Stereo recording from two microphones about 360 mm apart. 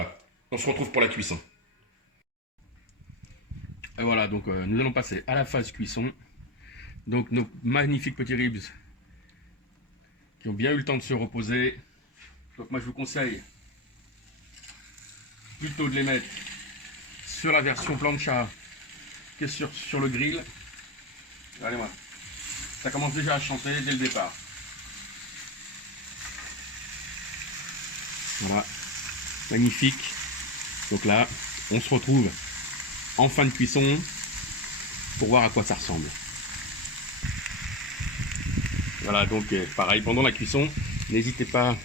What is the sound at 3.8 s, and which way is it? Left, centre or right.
A man's voice, left.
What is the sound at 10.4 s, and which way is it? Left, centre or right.
Speech, left.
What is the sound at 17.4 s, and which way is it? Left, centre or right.
Speech, centre.